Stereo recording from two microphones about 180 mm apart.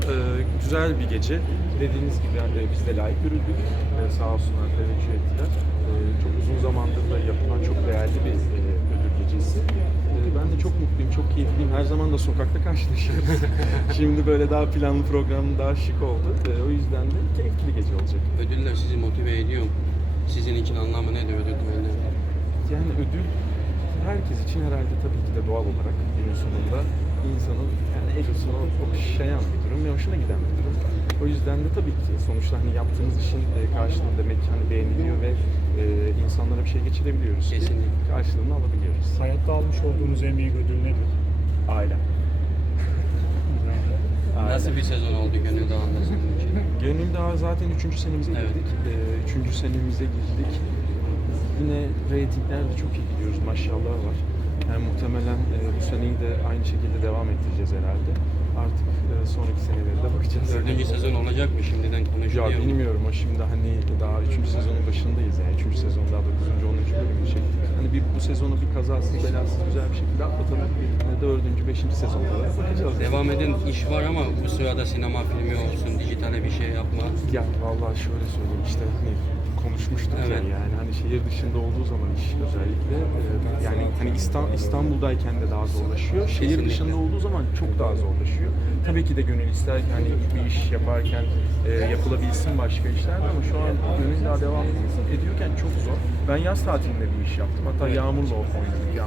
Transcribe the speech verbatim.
Ee, güzel bir gece. Dediğiniz gibi yani biz de layık görüldük. Ee, sağ olsunlar teveccüh ettiler. Ee, çok uzun zamandır da yapılan çok değerli bir e, ödül gecesi. Ee, ben de çok mutluyum, çok keyifliyim. Her zaman da sokakta karşılaşıyoruz. Şimdi böyle daha planlı programın daha şık oldu. Ee, o yüzden de keyifli bir gece olacak. Ödüller sizi motive ediyor mu? Sizin için anlamı nedir ödül törenleri? Yani ödül herkes için herhalde tabii ki de doğal olarak günün sonunda insanın yani egosunu okşayan bir durum ve hoşuna giden bir durum. O yüzden de tabii ki sonuçta hani yaptığımız işin karşılığını demek ki hani beğeniliyor ve e, insanlara bir şey geçirebiliyoruz. Kesinlikle. Ki karşılığını alabiliyoruz. Hayatta almış olduğunuz en büyük ödül nedir? Aile. Nasıl bir sezon oldu Gönül Dağı'nda senin için? Gönül Dağı zaten üçüncü senemize girdik. Evet. Ee, üçüncü senemize girdik. Yine reytingler de çok iyi gidiyoruz, maşallah var. Yani muhtemelen e, bu seneyi de aynı şekilde devam ettireceğiz herhalde. Artık e, sonraki senelere de bakacağız. Dördüncü sezon olacak mı şimdiden konuşuluyor? Ya bilmiyorum, o şimdi hani daha üçüncü sezonun başındayız yani. Üçüncü sezon daha dokuzuncu, onuncu bölümünü çektik. Hani bir, bu sezonu bir kazasız belasız güzel bir şekilde atlatalım. Yani dördüncü, beşinci sezonda da bakacağız. Devam eden iş var ama bu sırada sinema filmi olsun, dijitale bir şey yapma. Ya vallahi şöyle söyleyeyim işte hani konuşmuştuk evet. ya yani hani şehir dışında olduğu zaman iş özellikle e, yani hani İstanbul, İstanbul'dayken de daha zorlaşıyor. Şehir Kesinlikle. dışında olduğu zaman çok daha zorlaşıyor. Tabii ki de gönül ister ki hani bir iş yaparken e, yapılabilsin başka işler de ama şu an gönül daha devam ediyorken çok zor. Ben yaz tatilinde bir iş yaptım. Hatta evet. Yağmur'la oynadım.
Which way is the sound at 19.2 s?
35° left (ahead or behind).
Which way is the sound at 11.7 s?
5° left (ahead or behind).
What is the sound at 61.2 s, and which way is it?
A man's voice, 45° left (ahead or behind).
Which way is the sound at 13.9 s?
5° left (ahead or behind).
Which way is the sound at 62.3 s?
5° left (ahead or behind).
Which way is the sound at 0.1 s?
Centre (ahead or behind).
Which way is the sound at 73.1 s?
40° left (ahead or behind).